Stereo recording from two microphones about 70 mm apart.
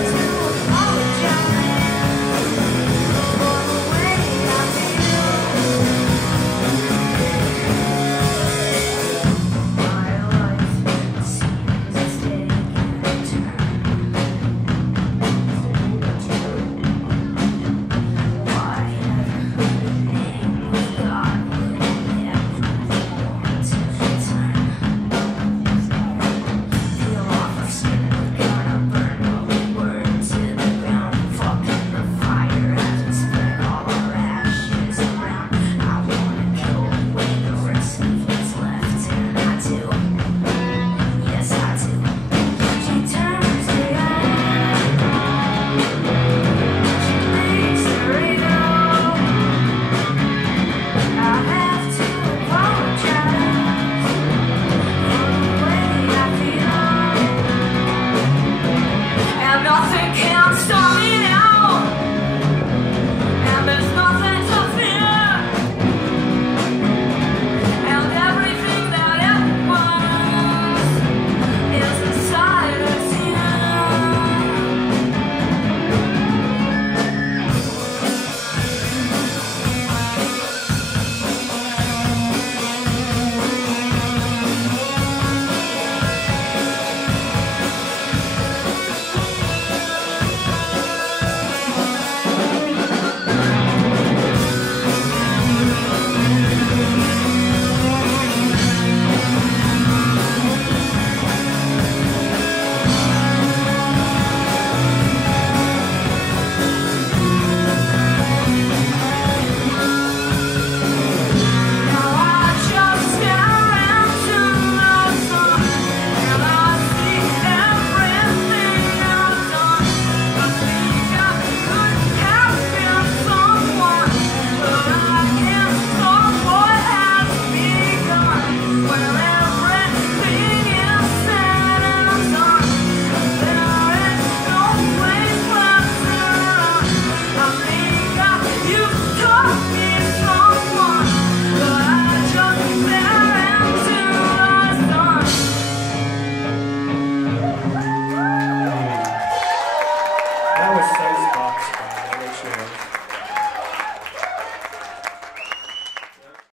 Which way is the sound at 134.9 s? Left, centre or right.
Left.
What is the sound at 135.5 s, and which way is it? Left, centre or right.
Music, left.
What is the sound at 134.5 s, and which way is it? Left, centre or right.
Music, left.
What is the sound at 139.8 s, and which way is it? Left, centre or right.
Music, left.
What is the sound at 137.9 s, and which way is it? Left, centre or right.
Music, left.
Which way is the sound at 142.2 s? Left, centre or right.
Left.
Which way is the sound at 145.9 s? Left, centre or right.
Centre.